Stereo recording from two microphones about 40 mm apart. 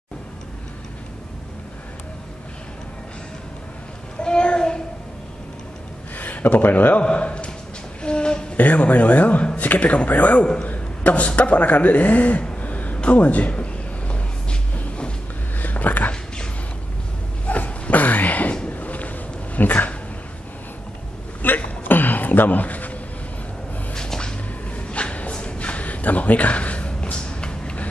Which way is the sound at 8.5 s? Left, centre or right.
Left.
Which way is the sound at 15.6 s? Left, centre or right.
Left.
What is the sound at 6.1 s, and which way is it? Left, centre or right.
Speech, left.